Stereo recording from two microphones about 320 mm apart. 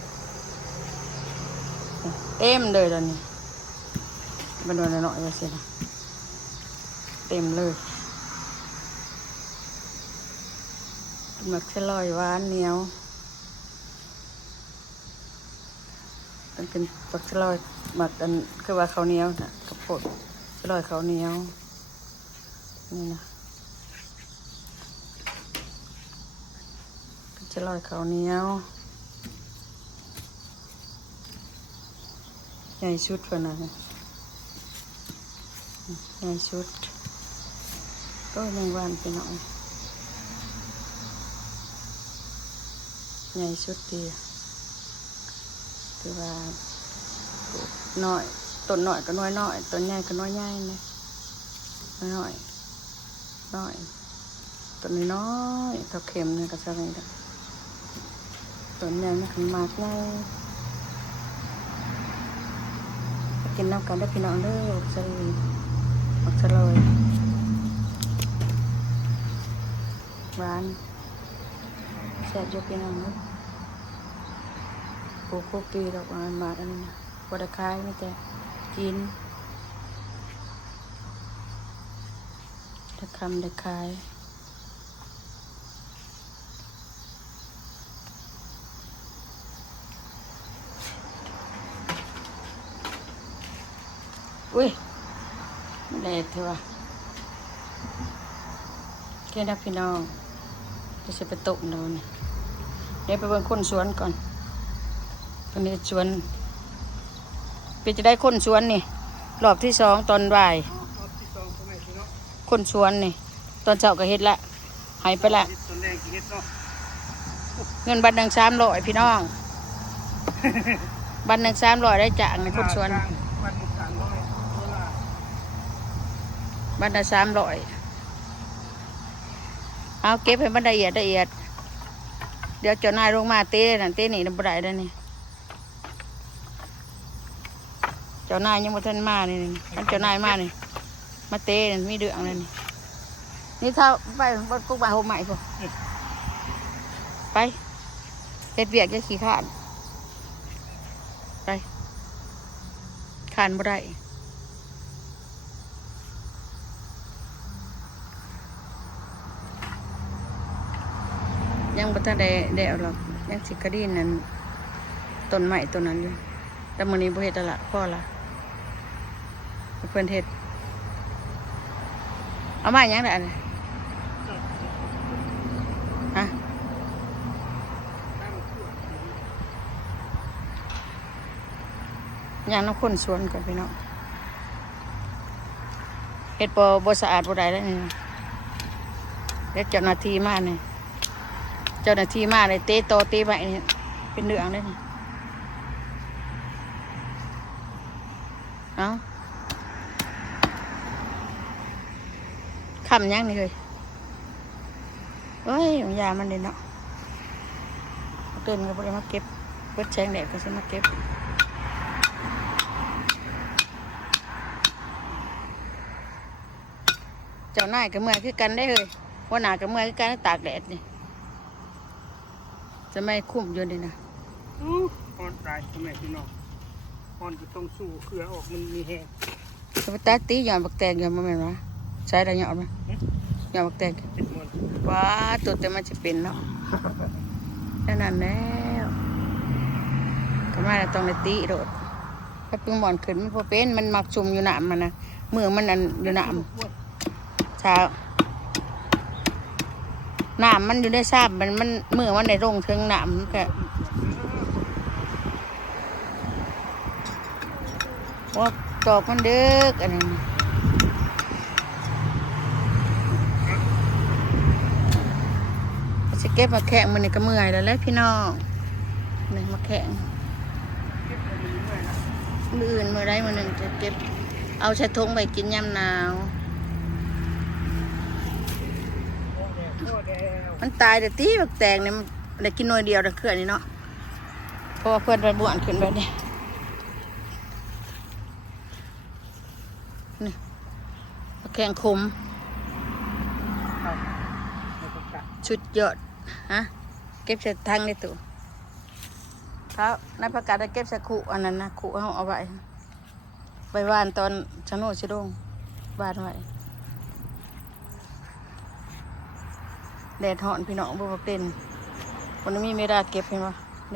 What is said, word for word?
เต็มเลยตอนนี้มาดูหน่อยๆจะเสร็จนะเต็มเลยหมักเชลอยหวานเหนียวมันเป็นหมักเชลอยหมักอันคือว่าเขาเหนียวนะกระโปดเชลอยเขาเหนียวนี่นะเชลอยเขาเหนียวใหญ่ชุดเพื่อนนะใหญ่ชุดก็แมงวันไปหน่อยใหญ่ชุดดีคือว่าหน่อยต้นหน่อยก็น้อยน้อยต้นใหญ่ก็น้อยใหญ่นะน้อยน้อยน้อยต้นน้อยเท่าเข็มเนี่ยก็จะอะไรนะต้นใหญ่ไม่ขมากใหญ่กินน้ำกันได้พี่น้องเด้อจะเลยออกจะเลยหวานแซ่บเยอะพี่น้องเด้อปลูกคู่ปีดอกไม้มาอันนี้นะวัดคายไม่แต่กินตะคำตะคายอุ้ยไม่แดดเถอะวะแค่นักพี่น้องจะจะไปตกเราเนี่ยเดี๋ยวไปเบิ่งคนสวนก่อนตอนนี้สวนเป็นจะได้คนสวนนี่รอบที่สองตอนบ่ายคนสวนนี่ตอนเช้าก็เฮ็ดละหายไปละเงินบัตรหนึ่งสามร้อยพี่น้องบัตรหนึ่งสามร้อยได้จ่างในคนสวนบัตรสามร้อยเอาเก็บให้มันละเอียดละเอียดเดี๋ยวเจ้านายลงมาเต้นั่นเต้นี่น้ำบ่ได้แล้วนี่เจ้านายยังบ่ทันมานี่มันเจ้านายมานี่มาเต้นี่มีเดือดอะไรนี่นี่ถ้าไปบนกุ๊กบาโฮมใหม่พอไปเฮ็ดเวียกจะขี้ข้านไปข้านบ่ได้ ยังบ่ทันได้แดดหรอกยังสิกระดินนั่นต้นไม้ต้นนั้นอยู่แต่มื้อนี้บ่เฮ็ดละพอละเพิ่นเฮ็ดเอามาหยังได้อันนี้ฮะย่างน้ำข้นสวนก่อนพี่น้องเฮ็ดบ่บ่สะอาดบ่ได้แล้วนี่เฮ็ดเจ้าหน้าที่มาเนี่ยเจ้าหน้าที่มาเลยเตะโตเตะไปนี่เป็นเรื่องเลยนี่เอาคำยังนี่เลยเอ้ยยามันเลยเนาะเดินก็บ่ได้มาเก็บเบิดแสงแดดก็สิมาเก็บเจ้านายกับเมื่อคือกันได้เลยหัวหน้ากับเมื่อคือกันตากแดดนี่จะไม่คุ้มอยู่ดีนะฮอนตายทำไมพี่น้องฮอนจะต้องสู้เครือออกมันมีแห้งจะไปตัดตีหย่อนบักแตงหย่อนมาไหมวะใช้ได้หย่อนไหมหย่อนบักแตงว้าตัวแต่มันจะเป็นเนาะแค่นั้นแล้วก็มาต้องในตีโดดถ้าปึงหมอนขึ้นมันพอเป็นมันมักจุ่มอยู่หนามมันนะมือมันอันอยู่หนามเช้าหนามมันอยู่ได้ทราบมันมันมือมันได้ลงถึงหนามแค่ว่าตอกมันเด็กอันนี้จะเก็บมาแข่งมันนี่ก็เมื่อยแล้วแหละพี่น้องนี่มาแข่งมืออื่นมือไรมือหนึ่งจะเก็บเอาใช้ทงไปกินยำหนาวมันตายแต่ตีบักแตงเนี่ยมันได้กินหน่อยเดียวแต่เขื่อนนี่เนาะเพราะว่าเพื่อนไปบ้วนขึ้นไปเนี่ยนี่แข่งคมชุดยอดฮะเก็บใส่ทางในตู้เขาในประกาศได้เก็บใส่ขู่อันนั้นนะขู่เอาเอาไว้ไปวานตอนชะโนดชะดงวานไว้แดดหอนพี่น้องบุบเต้นวันนี้มีเวลาเก็บเห็นปะ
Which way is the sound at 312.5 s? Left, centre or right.
Centre.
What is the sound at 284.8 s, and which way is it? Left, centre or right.
Speech, centre.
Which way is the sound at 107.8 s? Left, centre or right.
Centre.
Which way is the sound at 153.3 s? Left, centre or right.
Centre.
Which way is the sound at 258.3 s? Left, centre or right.
Centre.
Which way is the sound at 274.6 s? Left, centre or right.
Centre.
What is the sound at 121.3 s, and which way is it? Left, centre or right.
Speech, centre.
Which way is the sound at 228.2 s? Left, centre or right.
Centre.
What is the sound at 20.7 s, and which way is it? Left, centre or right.
Speech, centre.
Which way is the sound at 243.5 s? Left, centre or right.
Centre.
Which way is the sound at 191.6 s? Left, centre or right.
Centre.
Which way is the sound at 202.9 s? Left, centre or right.
Centre.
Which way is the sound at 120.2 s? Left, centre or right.
Centre.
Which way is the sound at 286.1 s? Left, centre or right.
Right.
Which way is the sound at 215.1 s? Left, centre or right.
Right.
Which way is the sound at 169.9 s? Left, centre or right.
Centre.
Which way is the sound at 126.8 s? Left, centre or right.
Centre.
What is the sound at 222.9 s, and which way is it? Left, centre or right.
Speech, centre.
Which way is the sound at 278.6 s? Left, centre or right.
Right.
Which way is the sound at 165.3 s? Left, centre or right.
Centre.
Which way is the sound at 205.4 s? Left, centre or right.
Centre.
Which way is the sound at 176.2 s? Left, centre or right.
Centre.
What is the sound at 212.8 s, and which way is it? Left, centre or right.
Tick-tock, right.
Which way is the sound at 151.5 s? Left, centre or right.
Centre.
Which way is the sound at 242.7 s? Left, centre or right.
Centre.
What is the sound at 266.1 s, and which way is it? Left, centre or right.
Speech, centre.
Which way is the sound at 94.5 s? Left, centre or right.
Centre.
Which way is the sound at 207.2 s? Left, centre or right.
Right.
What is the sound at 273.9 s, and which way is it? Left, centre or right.
Speech, centre.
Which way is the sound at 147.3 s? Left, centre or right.
Centre.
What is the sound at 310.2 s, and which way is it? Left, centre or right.
Speech, centre.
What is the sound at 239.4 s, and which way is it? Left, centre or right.
Vehicle, right.